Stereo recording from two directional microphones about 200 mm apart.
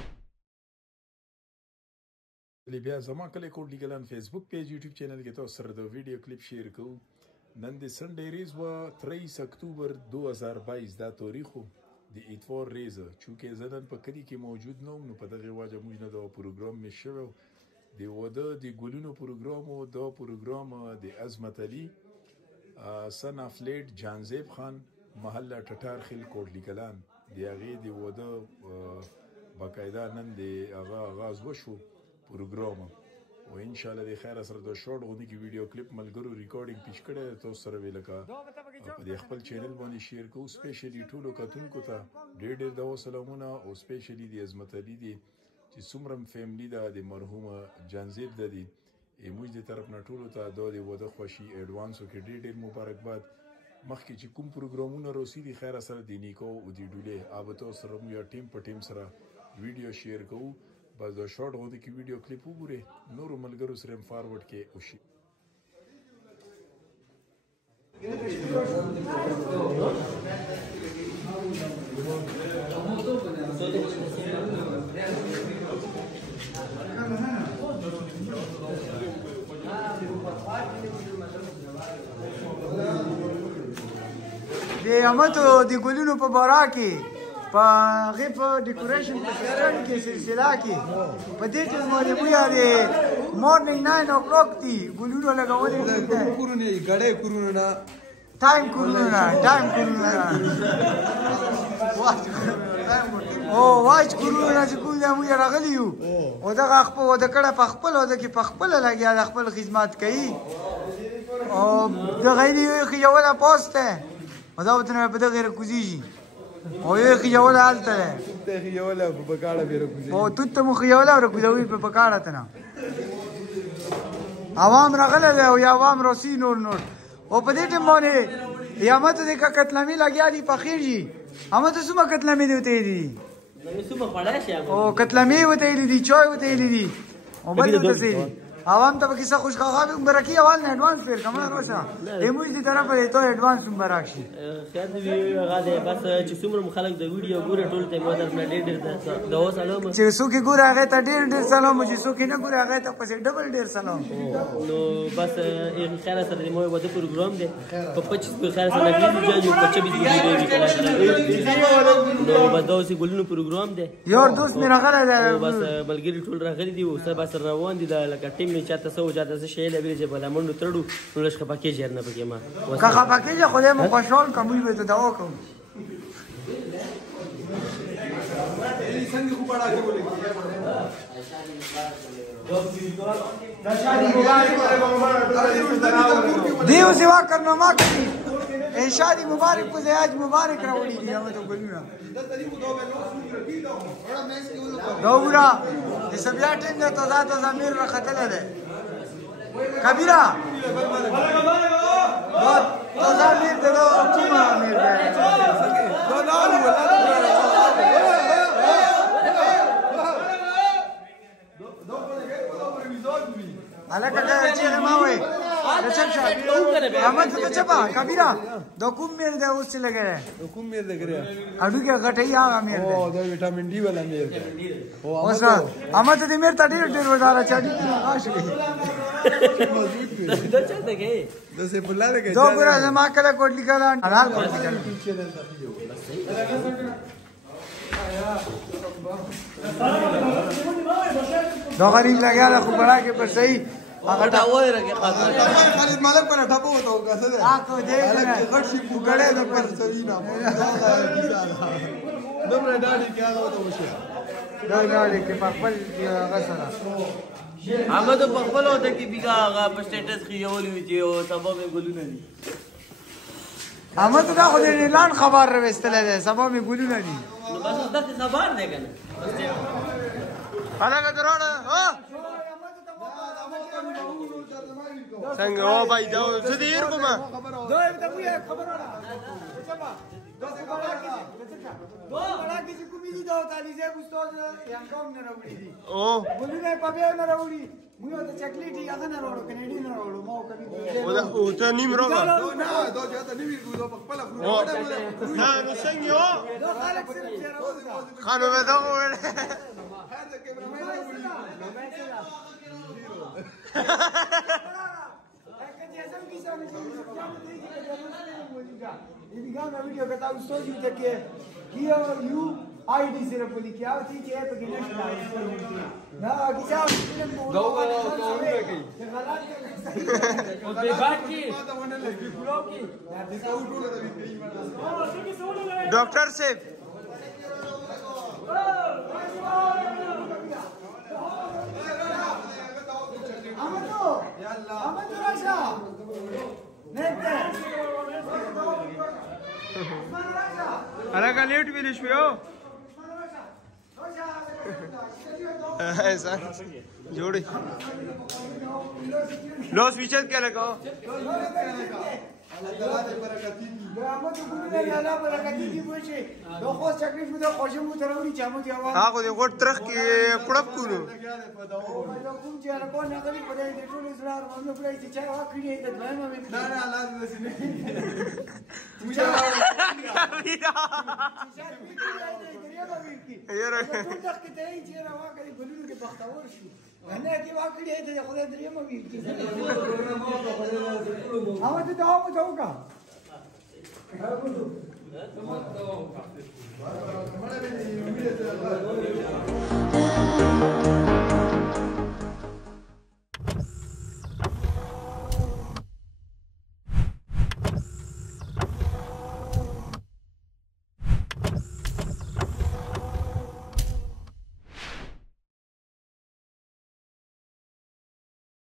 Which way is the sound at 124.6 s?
15° right (ahead or behind).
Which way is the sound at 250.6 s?
15° left (ahead or behind).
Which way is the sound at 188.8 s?
5° right (ahead or behind).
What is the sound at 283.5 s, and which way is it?
A man's voice, 55° right (ahead or behind).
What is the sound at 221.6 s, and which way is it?
A man's voice, 10° right (ahead or behind).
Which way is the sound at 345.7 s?
Centre (ahead or behind).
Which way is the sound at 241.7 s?
10° right (ahead or behind).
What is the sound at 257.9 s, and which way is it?
A man's voice, centre (ahead or behind).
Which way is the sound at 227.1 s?
10° right (ahead or behind).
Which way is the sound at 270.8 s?
15° right (ahead or behind).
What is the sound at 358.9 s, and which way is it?
Speech, 15° right (ahead or behind).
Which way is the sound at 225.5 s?
15° right (ahead or behind).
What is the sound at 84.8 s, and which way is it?
A man's voice, 10° right (ahead or behind).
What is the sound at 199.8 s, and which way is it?
A man's voice, centre (ahead or behind).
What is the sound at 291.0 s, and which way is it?
A man's voice, 25° right (ahead or behind).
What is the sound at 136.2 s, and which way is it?
A man's voice, 5° right (ahead or behind).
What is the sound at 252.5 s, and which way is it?
A man's voice, 30° left (ahead or behind).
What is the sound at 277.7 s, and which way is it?
A man's voice, 60° right (ahead or behind).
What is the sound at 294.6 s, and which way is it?
A man's voice, centre (ahead or behind).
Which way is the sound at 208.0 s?
Centre (ahead or behind).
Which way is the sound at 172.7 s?
5° right (ahead or behind).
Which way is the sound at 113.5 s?
5° right (ahead or behind).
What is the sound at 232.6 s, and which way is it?
A man's voice, 10° right (ahead or behind).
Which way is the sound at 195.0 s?
5° right (ahead or behind).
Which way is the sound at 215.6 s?
5° right (ahead or behind).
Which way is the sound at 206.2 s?
Centre (ahead or behind).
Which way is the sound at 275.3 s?
10° right (ahead or behind).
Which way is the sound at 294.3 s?
20° right (ahead or behind).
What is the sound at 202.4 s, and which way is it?
A man's voice, centre (ahead or behind).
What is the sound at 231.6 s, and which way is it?
A man's voice, 60° right (ahead or behind).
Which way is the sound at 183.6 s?
Centre (ahead or behind).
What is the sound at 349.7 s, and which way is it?
Speech, 10° right (ahead or behind).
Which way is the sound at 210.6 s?
Centre (ahead or behind).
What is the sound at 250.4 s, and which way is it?
A man's voice, 5° right (ahead or behind).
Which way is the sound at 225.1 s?
5° right (ahead or behind).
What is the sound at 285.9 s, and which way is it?
A man's voice, 25° right (ahead or behind).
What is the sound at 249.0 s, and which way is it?
Speech, 5° right (ahead or behind).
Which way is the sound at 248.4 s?
10° left (ahead or behind).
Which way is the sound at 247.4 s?
Centre (ahead or behind).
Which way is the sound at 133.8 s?
Centre (ahead or behind).